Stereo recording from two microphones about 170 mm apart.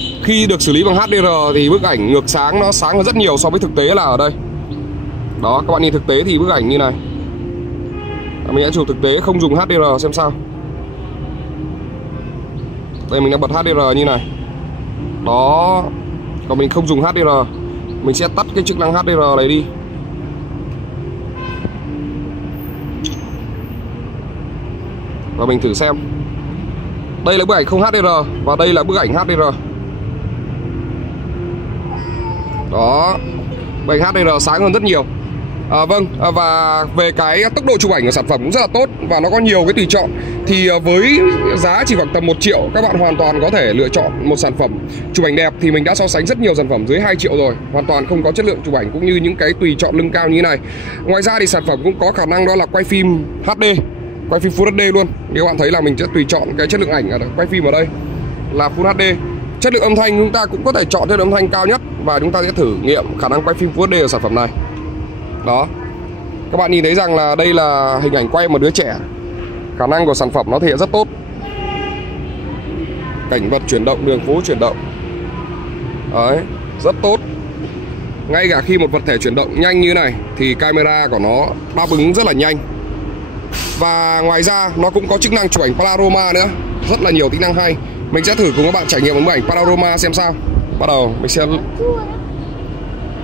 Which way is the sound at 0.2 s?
40° right (ahead or behind).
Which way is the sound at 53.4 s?
35° right (ahead or behind).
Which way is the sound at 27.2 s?
35° right (ahead or behind).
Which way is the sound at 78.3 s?
65° right (ahead or behind).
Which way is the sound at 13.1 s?
40° right (ahead or behind).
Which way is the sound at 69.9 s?
15° right (ahead or behind).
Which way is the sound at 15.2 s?
40° right (ahead or behind).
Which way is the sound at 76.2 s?
45° right (ahead or behind).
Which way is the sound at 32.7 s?
45° right (ahead or behind).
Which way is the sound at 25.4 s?
35° right (ahead or behind).